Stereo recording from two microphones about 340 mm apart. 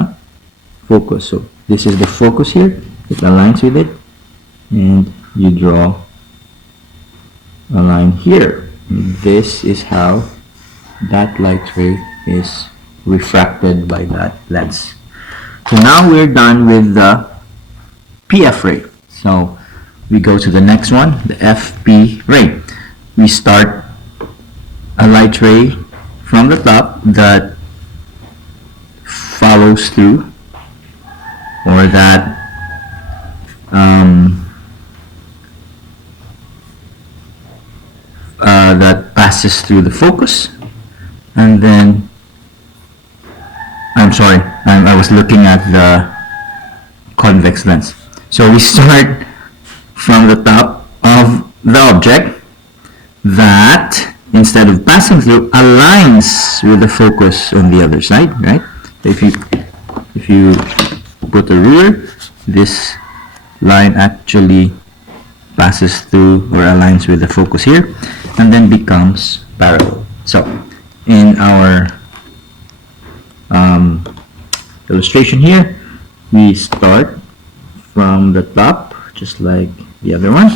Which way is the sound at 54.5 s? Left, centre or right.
Left.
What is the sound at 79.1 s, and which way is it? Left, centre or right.
Speech, centre.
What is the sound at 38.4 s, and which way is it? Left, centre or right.
Speech, left.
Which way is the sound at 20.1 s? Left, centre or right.
Left.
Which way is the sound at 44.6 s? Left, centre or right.
Left.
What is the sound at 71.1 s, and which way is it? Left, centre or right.
Speech, left.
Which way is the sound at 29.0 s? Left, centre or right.
Left.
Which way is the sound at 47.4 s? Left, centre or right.
Left.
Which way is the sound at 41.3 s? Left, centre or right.
Left.